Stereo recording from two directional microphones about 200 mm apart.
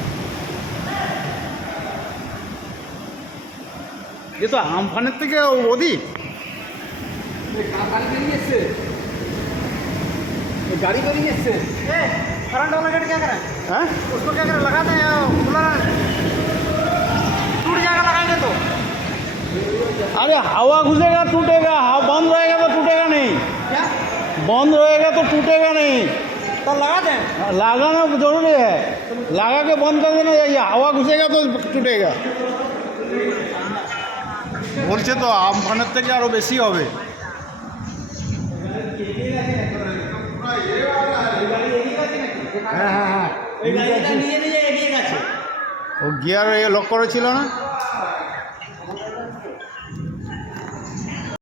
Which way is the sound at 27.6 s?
25° left (ahead or behind).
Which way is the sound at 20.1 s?
20° left (ahead or behind).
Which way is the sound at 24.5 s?
25° left (ahead or behind).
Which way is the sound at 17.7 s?
10° right (ahead or behind).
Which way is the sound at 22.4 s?
30° left (ahead or behind).